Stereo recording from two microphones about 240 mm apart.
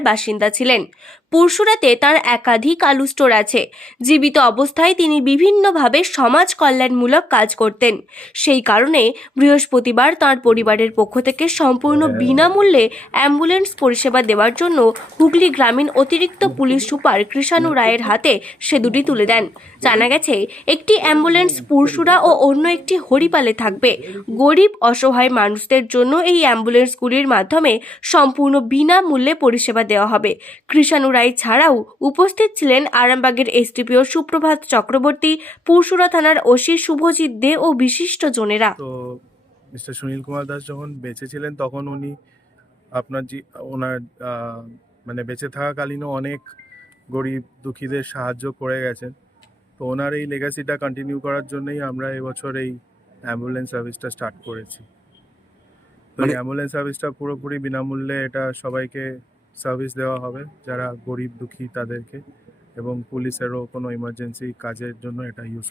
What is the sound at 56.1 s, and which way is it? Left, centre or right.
Speech, centre.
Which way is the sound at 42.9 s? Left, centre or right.
Centre.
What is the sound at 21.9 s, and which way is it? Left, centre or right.
A woman's voice, centre.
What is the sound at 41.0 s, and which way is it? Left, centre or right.
Speech, centre.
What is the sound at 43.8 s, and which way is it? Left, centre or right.
Speech, centre.